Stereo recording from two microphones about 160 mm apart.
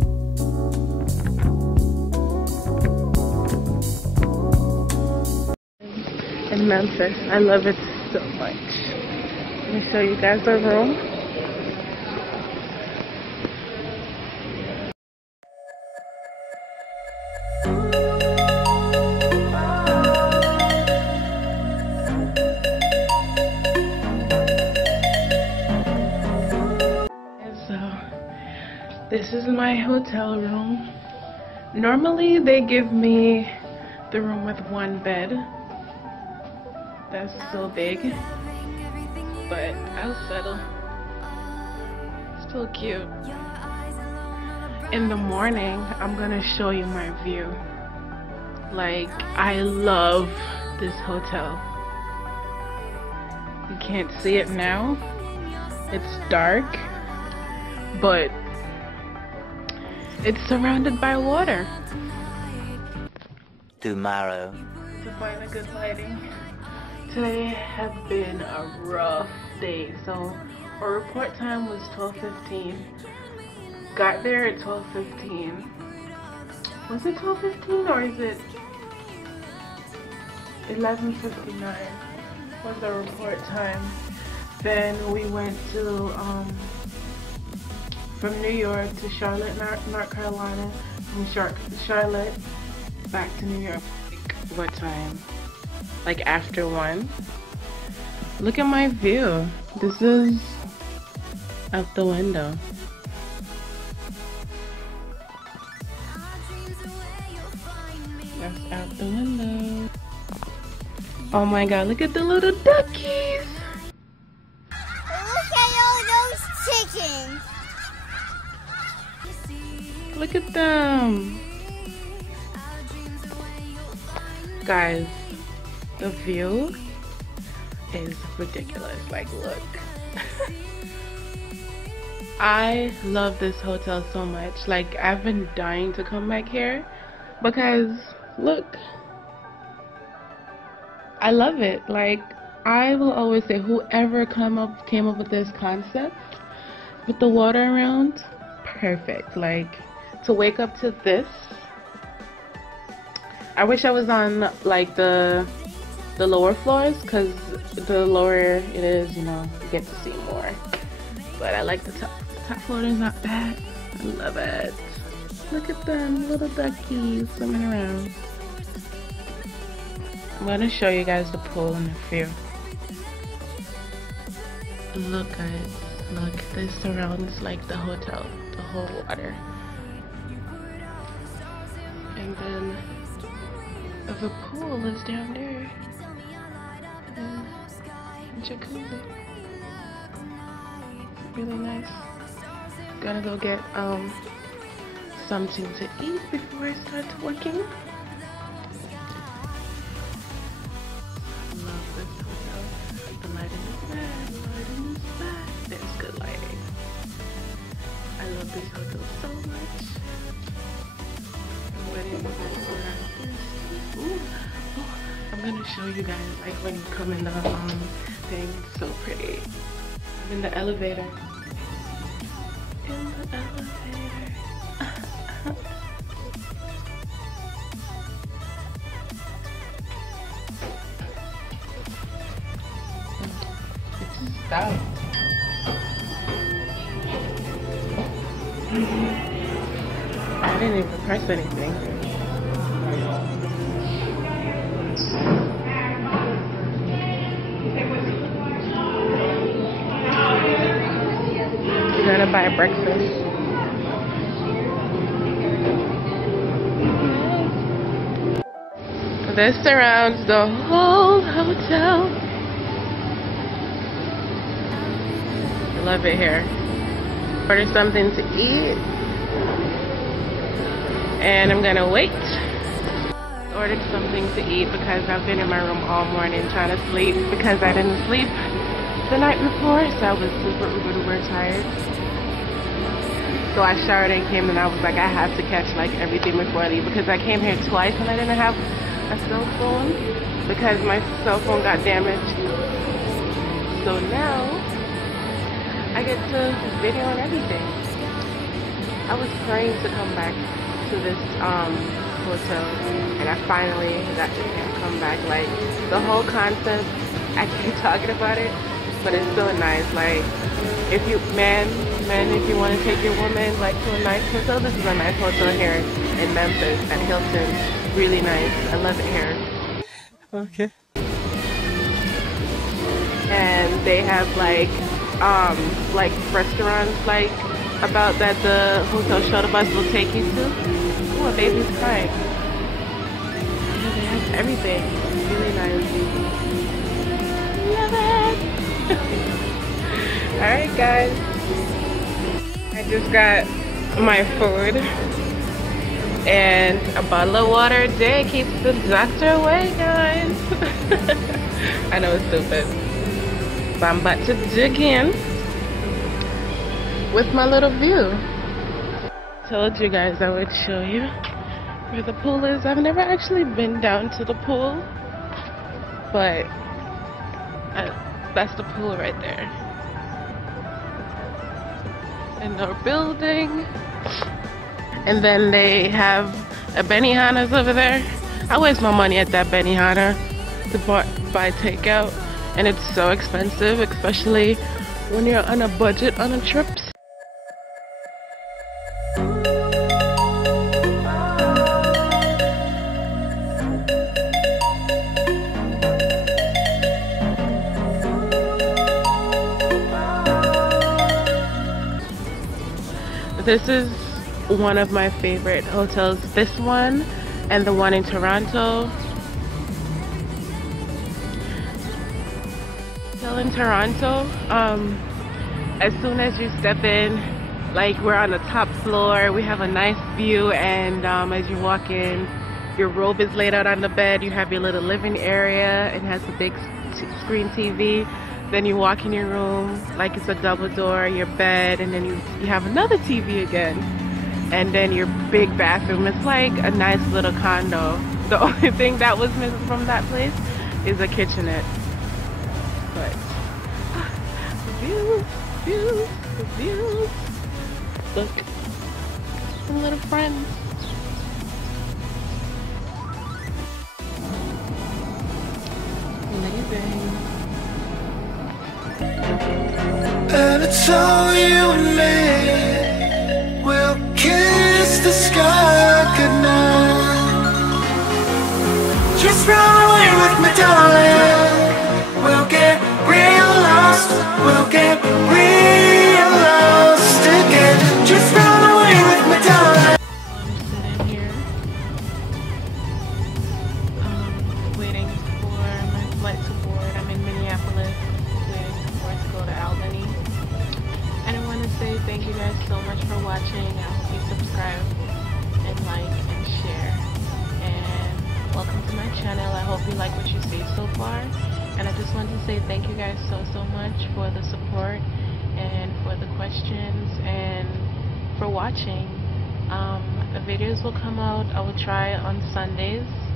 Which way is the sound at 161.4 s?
5° left (ahead or behind).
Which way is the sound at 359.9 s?
25° left (ahead or behind).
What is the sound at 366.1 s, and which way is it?
Speech, 20° left (ahead or behind).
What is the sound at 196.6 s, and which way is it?
Speech, 20° left (ahead or behind).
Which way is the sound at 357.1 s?
25° left (ahead or behind).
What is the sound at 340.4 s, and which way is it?
Speech, 5° left (ahead or behind).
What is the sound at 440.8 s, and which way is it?
Speech, 10° left (ahead or behind).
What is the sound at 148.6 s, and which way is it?
Music, 15° left (ahead or behind).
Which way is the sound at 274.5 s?
Centre (ahead or behind).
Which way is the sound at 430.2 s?
15° left (ahead or behind).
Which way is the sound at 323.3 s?
15° left (ahead or behind).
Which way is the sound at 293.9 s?
Centre (ahead or behind).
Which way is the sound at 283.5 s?
20° left (ahead or behind).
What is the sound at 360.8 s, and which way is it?
A woman's voice, 5° left (ahead or behind).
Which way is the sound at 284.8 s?
Centre (ahead or behind).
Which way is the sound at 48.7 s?
10° left (ahead or behind).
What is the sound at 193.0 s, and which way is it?
Speech, 15° left (ahead or behind).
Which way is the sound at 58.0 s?
15° left (ahead or behind).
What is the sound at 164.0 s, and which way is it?
Speech, 5° left (ahead or behind).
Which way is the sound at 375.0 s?
25° left (ahead or behind).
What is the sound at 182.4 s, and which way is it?
Speech, centre (ahead or behind).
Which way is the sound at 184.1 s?
Centre (ahead or behind).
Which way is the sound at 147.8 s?
20° left (ahead or behind).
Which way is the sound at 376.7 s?
Centre (ahead or behind).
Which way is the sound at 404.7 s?
15° right (ahead or behind).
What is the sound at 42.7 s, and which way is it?
Speech, centre (ahead or behind).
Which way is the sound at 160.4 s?
20° left (ahead or behind).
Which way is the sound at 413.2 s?
5° left (ahead or behind).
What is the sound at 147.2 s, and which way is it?
Speech, 40° left (ahead or behind).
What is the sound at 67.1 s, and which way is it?
Speech, centre (ahead or behind).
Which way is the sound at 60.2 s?
5° left (ahead or behind).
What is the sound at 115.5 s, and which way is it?
Child singing, 20° left (ahead or behind).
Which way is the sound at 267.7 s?
15° left (ahead or behind).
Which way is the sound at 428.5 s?
5° left (ahead or behind).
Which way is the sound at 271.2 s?
Centre (ahead or behind).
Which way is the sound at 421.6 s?
20° left (ahead or behind).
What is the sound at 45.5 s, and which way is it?
Speech, 20° left (ahead or behind).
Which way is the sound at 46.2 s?
15° left (ahead or behind).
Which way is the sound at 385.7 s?
5° right (ahead or behind).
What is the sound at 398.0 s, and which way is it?
Music, centre (ahead or behind).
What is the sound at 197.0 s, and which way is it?
Speech, centre (ahead or behind).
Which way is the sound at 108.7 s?
Centre (ahead or behind).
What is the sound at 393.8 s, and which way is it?
Music, centre (ahead or behind).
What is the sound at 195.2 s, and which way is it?
Speech, 15° left (ahead or behind).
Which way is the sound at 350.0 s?
Centre (ahead or behind).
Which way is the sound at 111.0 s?
Centre (ahead or behind).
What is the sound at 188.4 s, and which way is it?
Speech, centre (ahead or behind).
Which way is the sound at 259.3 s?
Centre (ahead or behind).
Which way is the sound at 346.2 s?
5° left (ahead or behind).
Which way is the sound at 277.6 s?
20° left (ahead or behind).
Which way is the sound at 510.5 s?
15° left (ahead or behind).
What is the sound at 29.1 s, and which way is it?
Speech, centre (ahead or behind).